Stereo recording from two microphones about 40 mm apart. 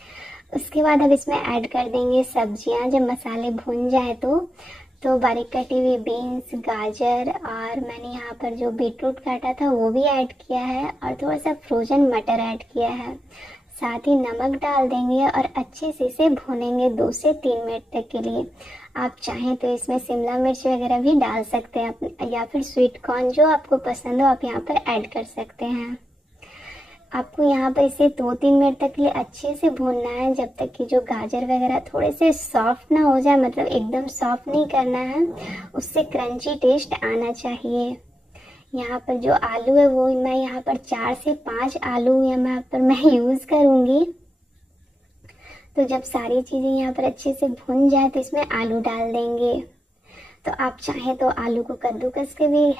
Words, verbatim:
उसके बाद अब इसमें ऐड कर देंगे सब्जियां। जब मसाले भुन जाए तो तो बारीक कटी हुई बीन्स, गाजर और मैंने यहाँ पर जो बीटरूट काटा था वो भी ऐड किया है और थोड़ा सा फ्रोजन मटर ऐड किया है। साथ ही नमक डाल देंगे और अच्छे से इसे भूनेंगे दो से तीन मिनट तक के लिए। आप चाहें तो इसमें शिमला मिर्च वगैरह भी डाल सकते हैं अपने, या फिर स्वीट कॉर्न जो आपको पसंद हो आप यहाँ पर ऐड कर सकते हैं। आपको यहाँ पर इसे दो तीन मिनट तक के लिए अच्छे से भूनना है, जब तक कि जो गाजर वगैरह थोड़े से सॉफ्ट ना हो जाए, मतलब एकदम सॉफ्ट नहीं करना है, उससे क्रंची टेस्ट आना चाहिए। यहाँ पर जो आलू है वो मैं यहाँ पर चार से पाँच आलू यहाँ पर मैं यूज़ करूँगी। तो जब सारी चीज़ें यहाँ पर अच्छे से भुन जाए तो इसमें आलू डाल देंगे। तो आप चाहें तो आलू को कद्दूकस के भी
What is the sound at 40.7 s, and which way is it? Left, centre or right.
A woman's voice, centre.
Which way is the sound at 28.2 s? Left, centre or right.
Right.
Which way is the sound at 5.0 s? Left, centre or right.
Centre.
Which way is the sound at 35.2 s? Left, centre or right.
Centre.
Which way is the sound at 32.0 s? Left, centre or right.
Centre.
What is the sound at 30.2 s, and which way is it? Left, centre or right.
A woman's voice, centre.